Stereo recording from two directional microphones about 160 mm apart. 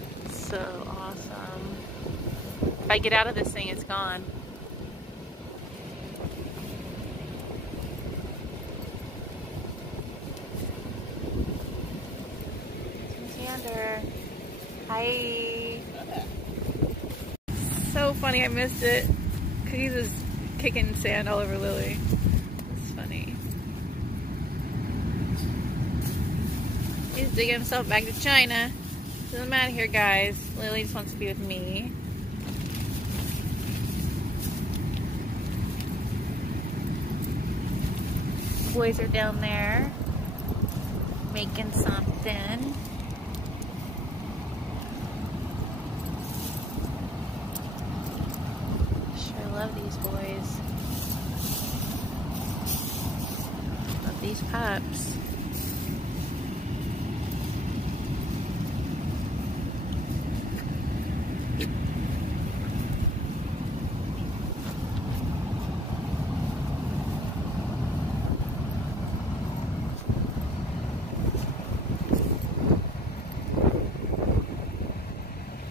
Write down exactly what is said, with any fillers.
So awesome. If I get out of this thing, it's gone. Xander. Hi. So funny, I missed it. Cookies is kicking sand all over Lily. It's funny. He's digging himself back to China. So I'm out of here, guys. Lily just wants to be with me. Boys are down there making something. Sure love these boys. Love these pups.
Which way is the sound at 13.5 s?
20° right (ahead or behind).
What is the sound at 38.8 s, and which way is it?
Speech, 5° right (ahead or behind).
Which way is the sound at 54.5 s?
Centre (ahead or behind).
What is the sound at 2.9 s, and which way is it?
Speech, 5° left (ahead or behind).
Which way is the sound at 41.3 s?
10° right (ahead or behind).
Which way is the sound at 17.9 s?
10° left (ahead or behind).